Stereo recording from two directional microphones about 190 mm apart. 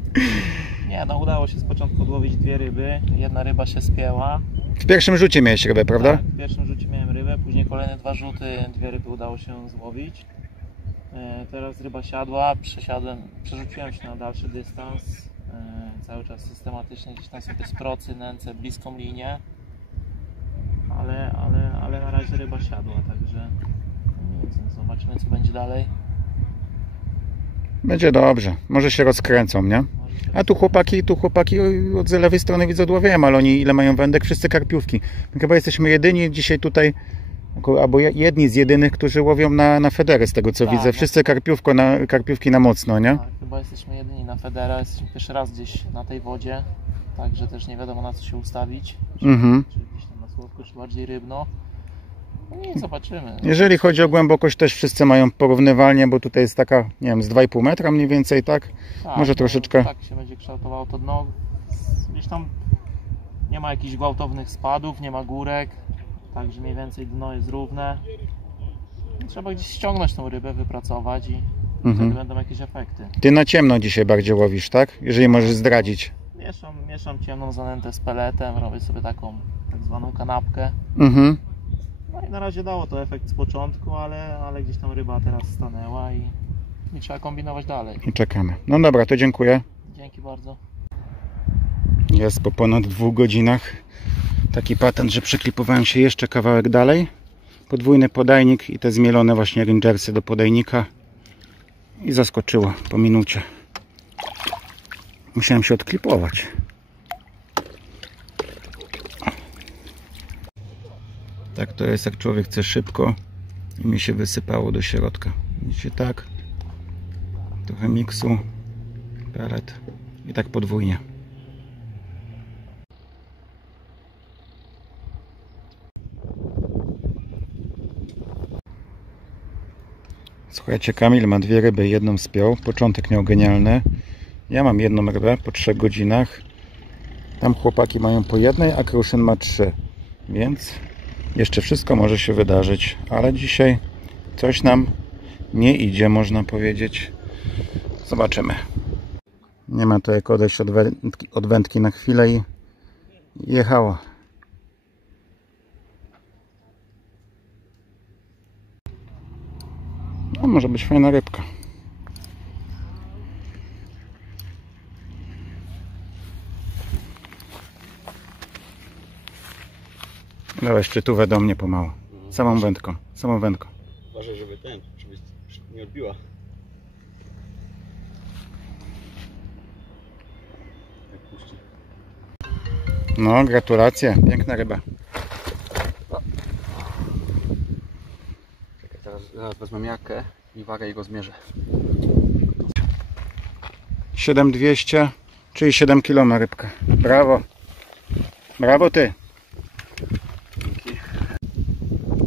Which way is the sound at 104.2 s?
10° right (ahead or behind).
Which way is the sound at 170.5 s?
5° right (ahead or behind).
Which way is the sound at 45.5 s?
45° right (ahead or behind).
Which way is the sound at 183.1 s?
Centre (ahead or behind).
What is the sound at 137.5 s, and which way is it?
Speech, 25° left (ahead or behind).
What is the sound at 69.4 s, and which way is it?
Speech, 20° right (ahead or behind).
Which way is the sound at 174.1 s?
35° right (ahead or behind).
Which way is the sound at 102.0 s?
10° right (ahead or behind).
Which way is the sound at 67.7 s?
25° right (ahead or behind).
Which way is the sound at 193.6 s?
25° left (ahead or behind).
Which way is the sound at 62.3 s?
25° right (ahead or behind).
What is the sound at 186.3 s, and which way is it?
Boat, centre (ahead or behind).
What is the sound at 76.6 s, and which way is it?
Speech, 20° right (ahead or behind).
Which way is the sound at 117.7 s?
Centre (ahead or behind).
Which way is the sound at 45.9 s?
15° right (ahead or behind).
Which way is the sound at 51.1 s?
20° right (ahead or behind).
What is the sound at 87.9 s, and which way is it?
Speech, 5° left (ahead or behind).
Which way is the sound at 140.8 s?
45° left (ahead or behind).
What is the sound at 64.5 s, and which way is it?
Speech, 20° right (ahead or behind).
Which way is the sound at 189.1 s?
20° right (ahead or behind).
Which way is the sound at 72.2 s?
20° right (ahead or behind).